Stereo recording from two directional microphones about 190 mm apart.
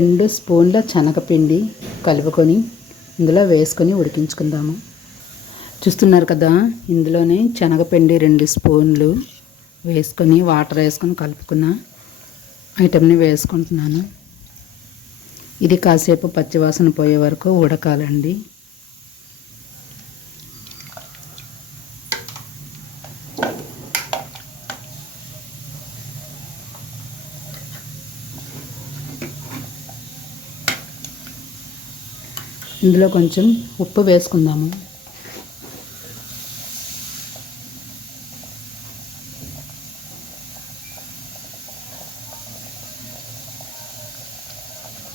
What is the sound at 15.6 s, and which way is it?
Speech, 45° left (ahead or behind).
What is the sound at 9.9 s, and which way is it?
Speech, 65° left (ahead or behind).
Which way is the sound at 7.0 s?
35° left (ahead or behind).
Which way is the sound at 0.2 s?
30° left (ahead or behind).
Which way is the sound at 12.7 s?
65° left (ahead or behind).